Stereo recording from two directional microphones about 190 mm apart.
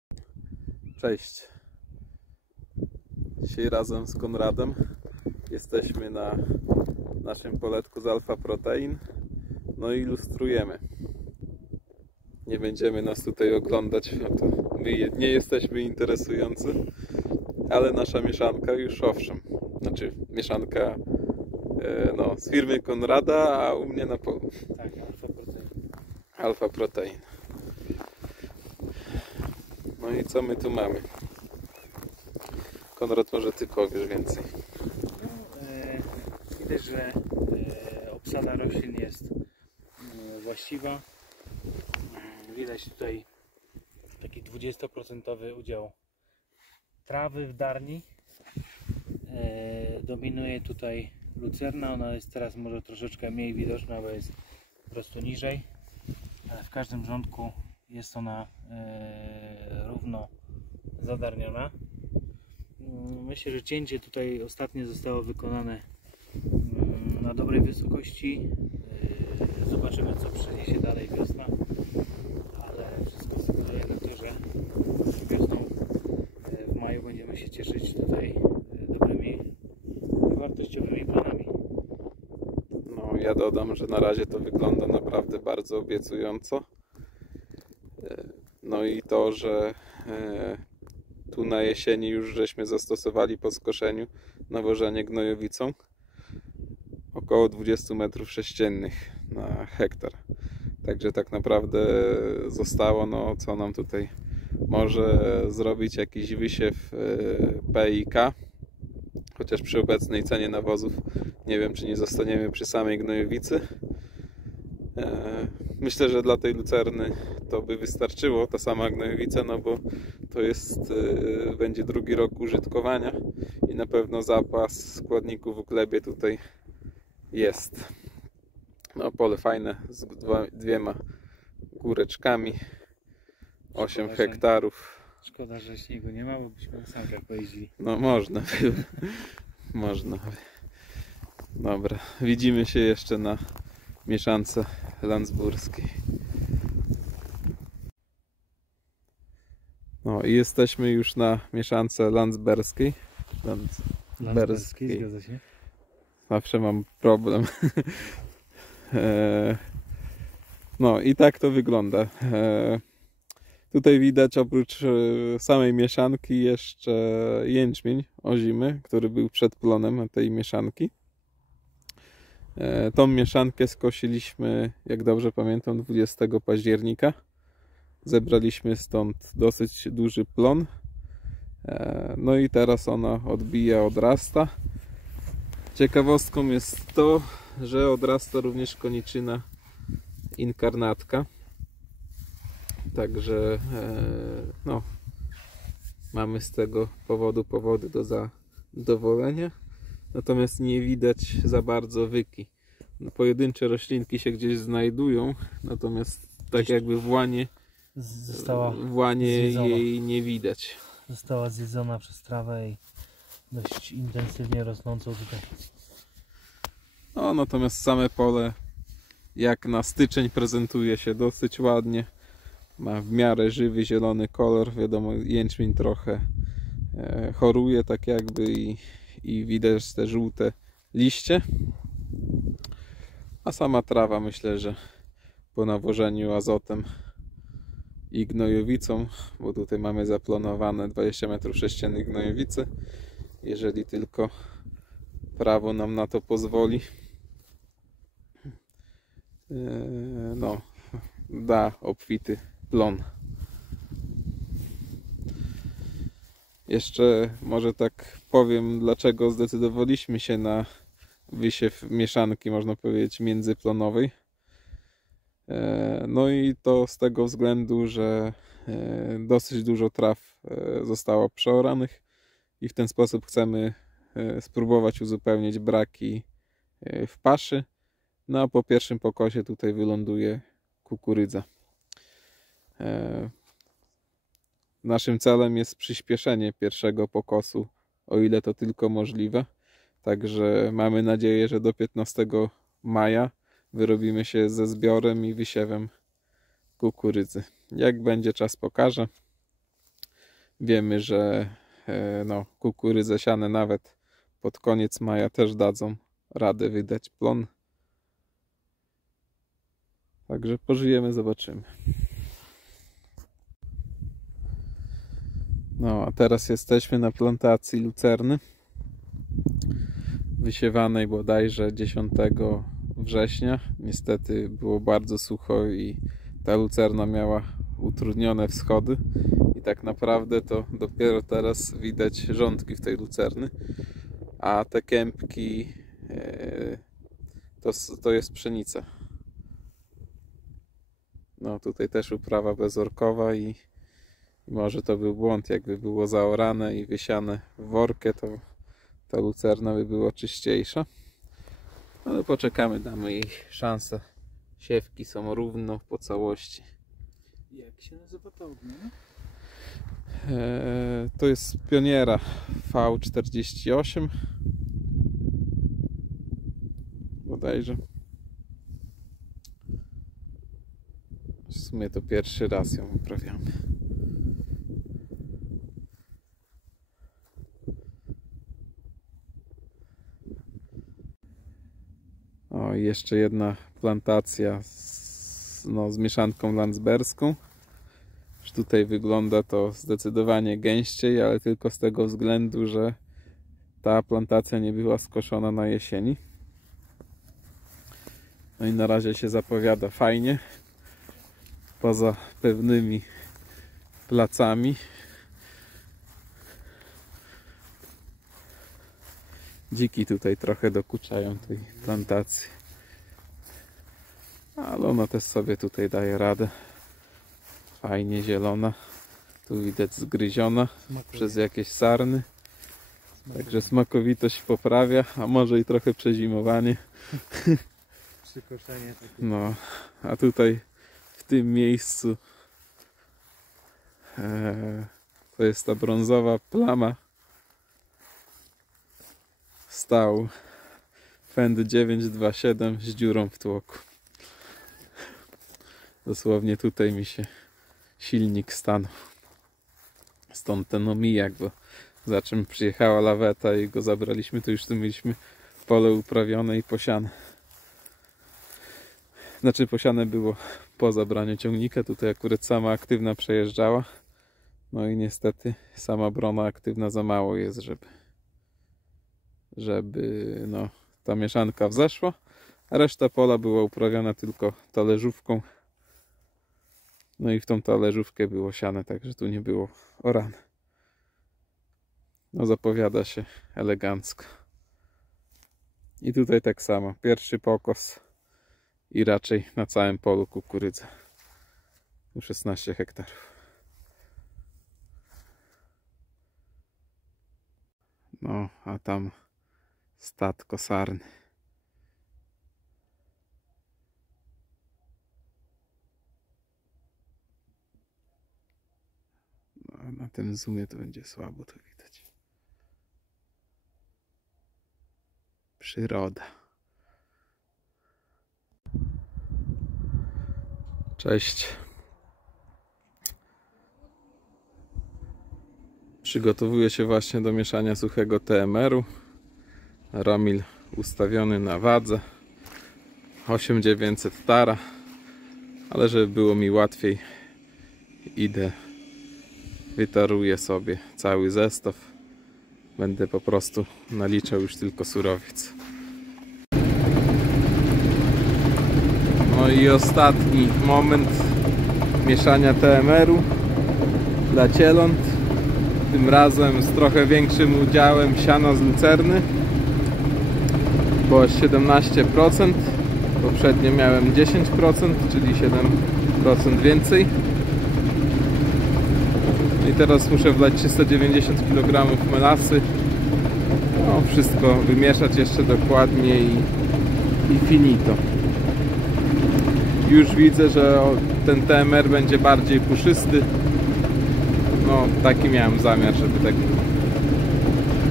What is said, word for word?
Cześć! Dzisiaj razem z Konradem jesteśmy na naszym poletku z Alpha Protein. No i ilustrujemy. Nie będziemy nas tutaj oglądać, no to my nie jesteśmy interesujący, ale nasza mieszanka już owszem. Znaczy mieszanka no, z firmy Konrada, a u mnie na polu. Tak, Alpha Protein. Alpha Protein. No i co my tu mamy? Konrad, może ty powiesz więcej. No, e, widać, że e, obsada roślin jest e, właściwa. E, widać tutaj taki dwudziestoprocentowy udział trawy w darni. E, dominuje tutaj lucerna, ona jest teraz może troszeczkę mniej widoczna, bo jest po prostu niżej, ale w każdym rządku jest ona e, równo zadarniona. Myślę, że cięcie tutaj ostatnio zostało wykonane na dobrej wysokości. Zobaczymy, co przyniesie dalej wiosna, ale wszystko wskazuje na to, że wiosną w maju będziemy się cieszyć tutaj dobrymi, wartościowymi planami. No, ja dodam, że na razie to wygląda naprawdę bardzo obiecująco. No i to, że tu na jesieni już żeśmy zastosowali po skoszeniu nawożenie gnojowicą około dwadzieścia metrów sześciennych na hektar. Także tak naprawdę zostało, no co nam tutaj może zrobić jakiś wysiew P I K, chociaż przy obecnej cenie nawozów nie wiem, czy nie zostaniemy przy samej gnojowicy. Myślę, że dla tej lucerny to by wystarczyło, ta sama gnojowica, no bo to jest, będzie drugi rok użytkowania i na pewno zapas składników w glebie tutaj jest. No, pole fajne, z dwa, dwiema góreczkami, osiem szkoda, hektarów. Że, szkoda, że śniegu nie ma, bo byśmy na sankach pojeździli. No można, można. Dobra, widzimy się jeszcze na mieszance landsburskiej. No i jesteśmy już na mieszance landsberskiej. Landsberskiej, zgadza się. Zawsze mam problem. No i tak to wygląda. Tutaj widać oprócz samej mieszanki jeszcze jęczmień ozimy, który był przed plonem tej mieszanki. Tą mieszankę skosiliśmy, jak dobrze pamiętam, dwudziestego października. Zebraliśmy stąd dosyć duży plon. No i teraz ona odbija, odrasta. Ciekawostką jest to, że odrasta również koniczyna inkarnatka. Także no, mamy z tego powodu powody do zadowolenia. Natomiast nie widać za bardzo wyki. Pojedyncze roślinki się gdzieś znajdują, natomiast tak jakby w łanie, została w łanie jej nie widać. Została zjedzona przez trawę i dość intensywnie rosnącą tutaj. No, natomiast same pole jak na styczeń prezentuje się dosyć ładnie. Ma w miarę żywy, zielony kolor. Wiadomo, jęczmień trochę e, choruje tak jakby i, i widać te żółte liście. A sama trawa, myślę, że po nawożeniu azotem i gnojowicą, bo tutaj mamy zaplanowane dwadzieścia metrów sześciennych gnojowicy, jeżeli tylko prawo nam na to pozwoli, no, da obfity plon. Jeszcze może tak powiem, dlaczego zdecydowaliśmy się na wysiew mieszanki, można powiedzieć, międzyplonowej. No i to z tego względu, że dosyć dużo traw zostało przeoranych i w ten sposób chcemy spróbować uzupełnić braki w paszy. No a po pierwszym pokosie tutaj wyląduje kukurydza. Naszym celem jest przyspieszenie pierwszego pokosu, o ile to tylko możliwe. Także mamy nadzieję, że do piętnastego maja wyrobimy się ze zbiorem i wysiewem kukurydzy. Jak będzie, czas pokaże. Wiemy, że no, kukurydze siane nawet pod koniec maja też dadzą radę wydać plon. Także pożyjemy, zobaczymy. No, a teraz jesteśmy na plantacji lucerny wysiewanej bodajże dziesiątego września. Niestety było bardzo sucho i ta lucerna miała utrudnione wschody i tak naprawdę to dopiero teraz widać rządki w tej lucerny, a te kępki to, to jest pszenica. No tutaj też uprawa bezorkowa i może to był błąd, jakby było zaorane i wysiane w workę, to ta lucerna by była czyściejsza. Ale poczekamy, damy jej szansę. Siewki są równo po całości. Jak się nazywa to odmiana? Eee, to jest Pioniera V czterdzieści osiem bodajże. W sumie to pierwszy raz ją uprawiamy. O, i jeszcze jedna plantacja z, no, z mieszanką landsberską. Już tutaj wygląda to zdecydowanie gęściej, ale tylko z tego względu, że ta plantacja nie była skoszona na jesieni. No i na razie się zapowiada fajnie. Poza pewnymi placami. Dziki tutaj trochę dokuczają tej plantacji. Ale ona też sobie tutaj daje radę. Fajnie zielona. Tu widać zgryziona Smakowita. przez jakieś sarny. Smakowita. Także smakowitość poprawia, a może i trochę przezimowanie. Przykoszenie takie. No, a tutaj w tym miejscu e, to jest ta brązowa plama. Stał Fend dziewięć dwa siedem z dziurą w tłoku. Dosłownie tutaj mi się silnik stanął. Stąd ten omijak, bo za czym przyjechała laweta i go zabraliśmy, to już tu mieliśmy pole uprawione i posiane. Znaczy posiane było po zabraniu ciągnika, tutaj akurat sama aktywna przejeżdżała. No i niestety sama brona aktywna za mało jest, żeby żeby no, ta mieszanka wzeszła, a reszta pola była uprawiona tylko talerzówką. No i w tą talerzówkę było siane, także tu nie było orane. No zapowiada się elegancko. I tutaj tak samo, pierwszy pokos i raczej na całym polu kukurydza. szesnaście hektarów. No, a tam statko sarny. No, na tym zoomie to będzie słabo to widać. Przyroda. Cześć. Przygotowuję się właśnie do mieszania suchego T M R-u. Ramil ustawiony na wadze osiem tysięcy dziewięćset tara, ale żeby było mi łatwiej, idę, wytaruję sobie cały zestaw, będę po prostu naliczał już tylko surowiec. No i ostatni moment mieszania T M R-u dla cieląt, tym razem z trochę większym udziałem siana z lucerny, bo siedemnaście procent, poprzednio miałem dziesięć procent, czyli siedem procent więcej. I teraz muszę wlać trzysta dziewięćdziesiąt kilogramów melasy, no, wszystko wymieszać jeszcze dokładnie i, i finito. Już widzę, że ten T M R będzie bardziej puszysty. No taki miałem zamiar, żeby tak było.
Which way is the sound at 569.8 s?
5° right (ahead or behind).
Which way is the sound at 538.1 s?
Centre (ahead or behind).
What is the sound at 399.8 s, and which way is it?
Speech, 10° left (ahead or behind).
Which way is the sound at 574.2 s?
10° right (ahead or behind).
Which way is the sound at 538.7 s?
35° left (ahead or behind).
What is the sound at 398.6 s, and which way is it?
Speech, 15° left (ahead or behind).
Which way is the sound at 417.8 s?
10° left (ahead or behind).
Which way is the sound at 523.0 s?
10° left (ahead or behind).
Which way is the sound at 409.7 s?
10° left (ahead or behind).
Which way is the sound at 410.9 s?
25° left (ahead or behind).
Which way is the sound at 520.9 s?
5° left (ahead or behind).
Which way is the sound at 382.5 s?
10° left (ahead or behind).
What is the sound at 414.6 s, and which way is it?
Speech, 10° left (ahead or behind).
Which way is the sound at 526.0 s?
Centre (ahead or behind).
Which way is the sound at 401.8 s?
10° left (ahead or behind).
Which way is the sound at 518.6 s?
Centre (ahead or behind).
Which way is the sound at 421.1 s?
Centre (ahead or behind).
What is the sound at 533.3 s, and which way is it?
Speech, 5° left (ahead or behind).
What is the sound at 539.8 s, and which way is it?
Speech, centre (ahead or behind).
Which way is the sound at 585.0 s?
5° right (ahead or behind).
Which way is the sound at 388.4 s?
5° left (ahead or behind).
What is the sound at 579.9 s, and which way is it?
Speech, 10° right (ahead or behind).